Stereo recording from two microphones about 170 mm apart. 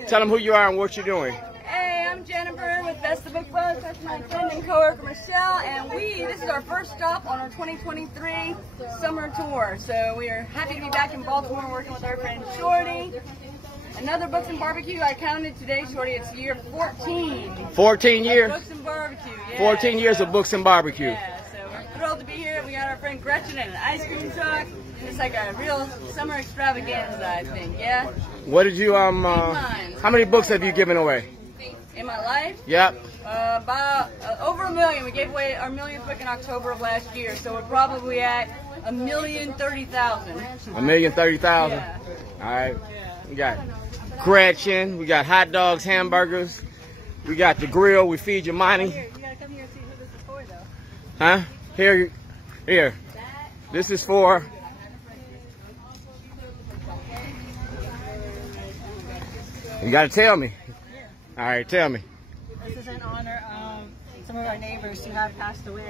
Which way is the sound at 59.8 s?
15° left (ahead or behind).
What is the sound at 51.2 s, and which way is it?
Speech, 5° left (ahead or behind).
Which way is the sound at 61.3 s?
5° left (ahead or behind).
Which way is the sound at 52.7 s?
5° left (ahead or behind).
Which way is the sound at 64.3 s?
35° left (ahead or behind).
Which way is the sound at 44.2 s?
Centre (ahead or behind).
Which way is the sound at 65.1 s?
20° left (ahead or behind).